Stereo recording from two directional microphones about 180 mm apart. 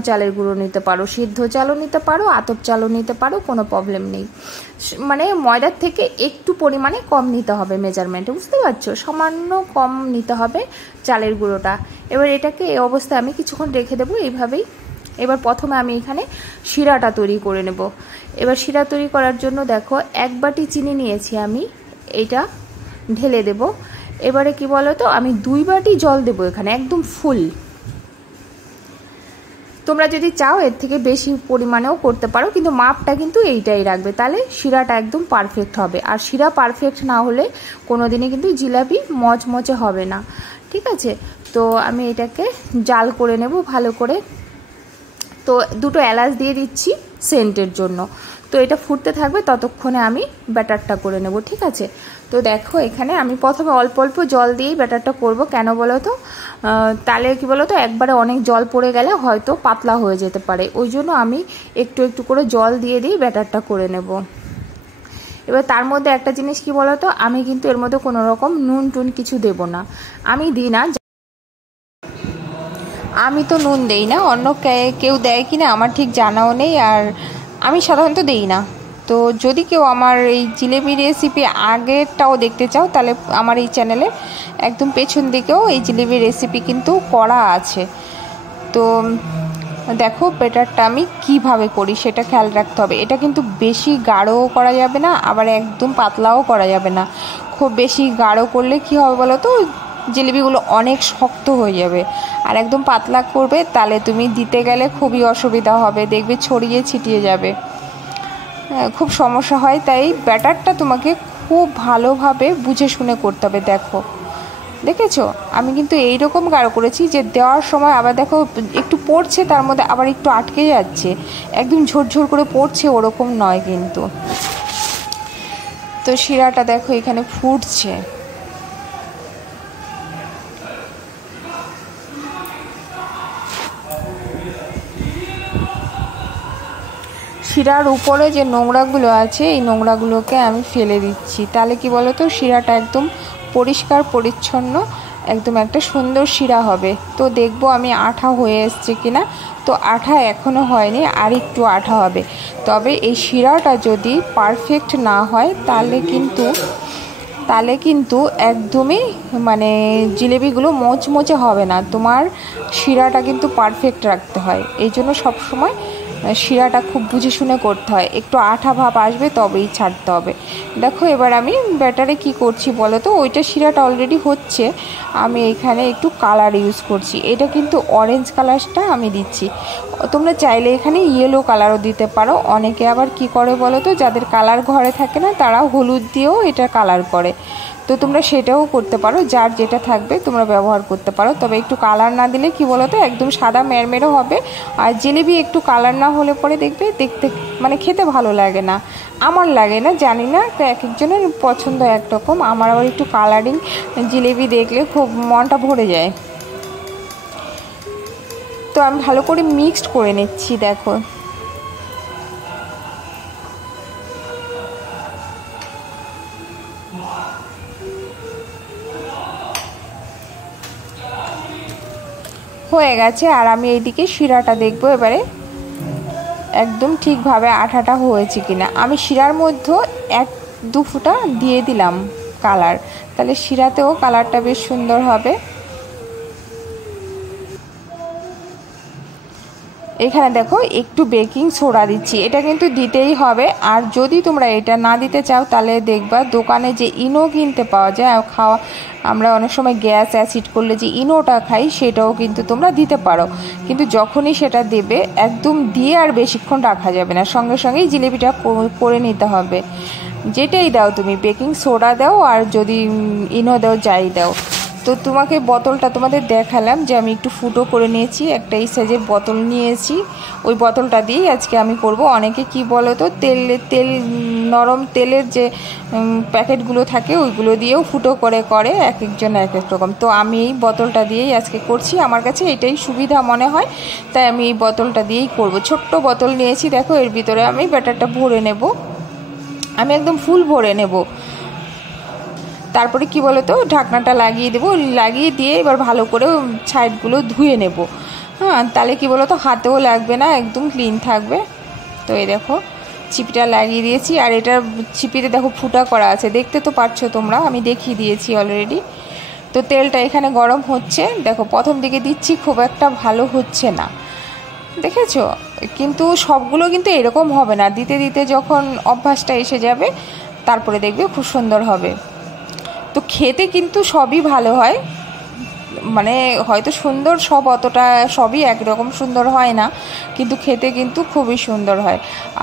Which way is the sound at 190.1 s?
15° right (ahead or behind).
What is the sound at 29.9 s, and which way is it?
A woman's voice, 10° right (ahead or behind).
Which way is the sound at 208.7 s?
15° right (ahead or behind).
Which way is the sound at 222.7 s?
10° right (ahead or behind).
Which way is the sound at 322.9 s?
10° right (ahead or behind).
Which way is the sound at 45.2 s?
5° right (ahead or behind).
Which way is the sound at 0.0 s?
15° right (ahead or behind).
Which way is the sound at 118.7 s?
5° right (ahead or behind).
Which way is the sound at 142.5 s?
10° right (ahead or behind).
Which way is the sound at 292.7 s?
10° right (ahead or behind).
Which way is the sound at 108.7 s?
10° right (ahead or behind).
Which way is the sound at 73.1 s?
15° right (ahead or behind).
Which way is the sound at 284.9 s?
10° right (ahead or behind).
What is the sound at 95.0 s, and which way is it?
A woman's voice, 10° right (ahead or behind).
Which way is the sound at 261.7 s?
10° right (ahead or behind).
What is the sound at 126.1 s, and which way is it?
A woman's voice, 10° right (ahead or behind).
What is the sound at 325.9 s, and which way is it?
A woman's voice, 15° right (ahead or behind).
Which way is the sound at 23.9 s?
10° right (ahead or behind).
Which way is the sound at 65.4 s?
15° right (ahead or behind).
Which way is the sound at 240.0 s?
15° right (ahead or behind).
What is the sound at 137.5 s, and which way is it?
A woman's voice, 15° right (ahead or behind).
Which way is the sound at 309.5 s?
10° right (ahead or behind).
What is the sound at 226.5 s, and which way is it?
A woman's voice, 10° right (ahead or behind).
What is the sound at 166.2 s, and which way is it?
Speech, 10° right (ahead or behind).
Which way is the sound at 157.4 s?
10° right (ahead or behind).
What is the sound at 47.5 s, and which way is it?
A woman's voice, 15° right (ahead or behind).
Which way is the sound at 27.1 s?
Centre (ahead or behind).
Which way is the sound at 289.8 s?
10° right (ahead or behind).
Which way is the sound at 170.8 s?
10° right (ahead or behind).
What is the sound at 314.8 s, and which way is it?
A woman's voice, 10° right (ahead or behind).